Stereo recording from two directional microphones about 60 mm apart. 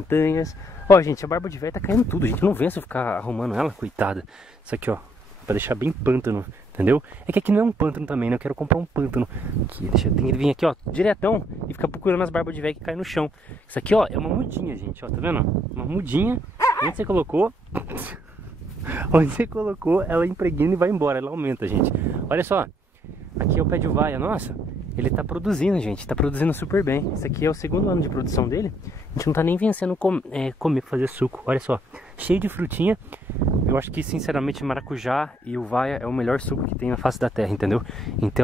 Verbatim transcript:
montanhas. Ó, gente, a barba de velho tá caindo tudo, gente. Eu não venço ficar arrumando ela, coitada. Isso aqui, ó, pra deixar bem pântano, entendeu? É que aqui não é um pântano também, né? Eu quero comprar um pântano. Aqui, deixa eu, tem que vir aqui, ó, diretão e ficar procurando as barbas de velho que caem no chão. Isso aqui, ó, é uma mudinha, gente, ó, tá vendo? Uma mudinha. Onde você colocou... Onde você colocou, ela impregna e vai embora, ela aumenta, gente. Olha só, aqui é o pé de uvaia, nossa, ele tá produzindo, gente, tá produzindo super bem. Esse aqui é o segundo ano de produção dele. A gente não tá nem vencendo com, é, comer, fazer suco, olha só. Cheio de frutinha. Eu acho que, sinceramente, maracujá e uvaia é o melhor suco que tem na face da terra, entendeu? Então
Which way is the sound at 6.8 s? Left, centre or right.
Right.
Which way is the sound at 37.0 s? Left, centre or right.
Centre.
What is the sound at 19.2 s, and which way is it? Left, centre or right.
Speech, right.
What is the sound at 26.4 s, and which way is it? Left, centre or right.
Speech, left.